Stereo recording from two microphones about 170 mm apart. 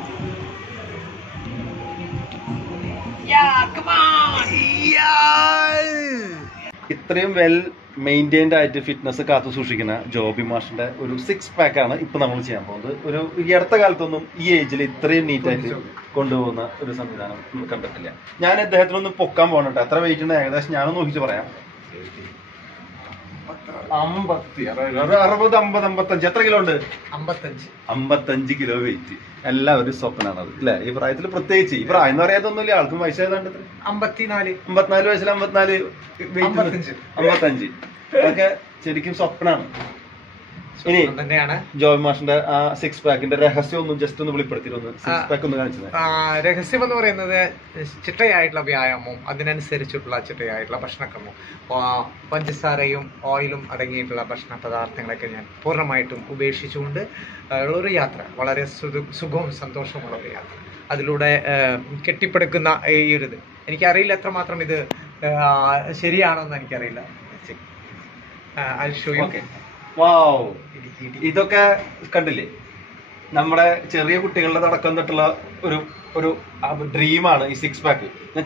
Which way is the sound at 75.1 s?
25° right (ahead or behind).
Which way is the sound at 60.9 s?
20° right (ahead or behind).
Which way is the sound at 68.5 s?
25° right (ahead or behind).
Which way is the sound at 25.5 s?
25° right (ahead or behind).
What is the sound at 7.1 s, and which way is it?
Speech, 20° right (ahead or behind).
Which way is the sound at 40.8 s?
25° right (ahead or behind).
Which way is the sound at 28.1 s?
20° right (ahead or behind).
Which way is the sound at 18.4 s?
30° right (ahead or behind).